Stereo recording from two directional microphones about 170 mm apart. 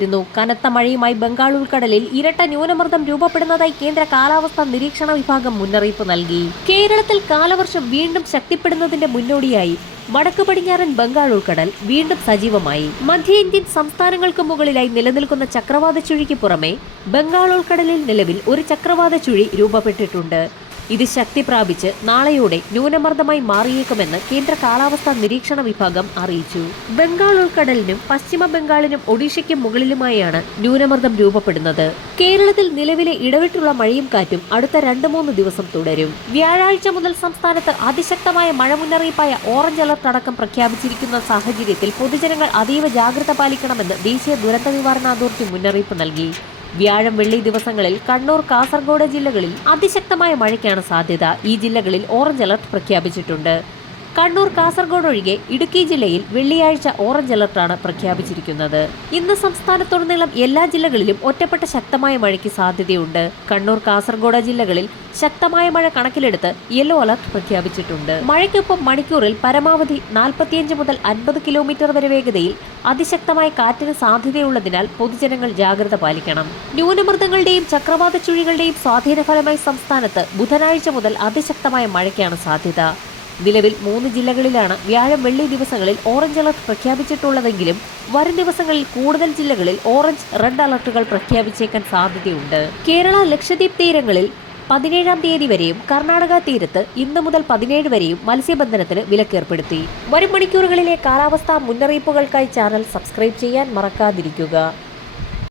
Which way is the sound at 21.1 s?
45° left (ahead or behind).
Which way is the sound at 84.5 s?
35° left (ahead or behind).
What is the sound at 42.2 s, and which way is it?
Speech, 35° left (ahead or behind).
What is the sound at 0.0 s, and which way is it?
Speech, 35° left (ahead or behind).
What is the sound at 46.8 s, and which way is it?
Speech, 35° left (ahead or behind).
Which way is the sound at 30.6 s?
40° left (ahead or behind).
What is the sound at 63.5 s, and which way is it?
A woman's voice, 40° left (ahead or behind).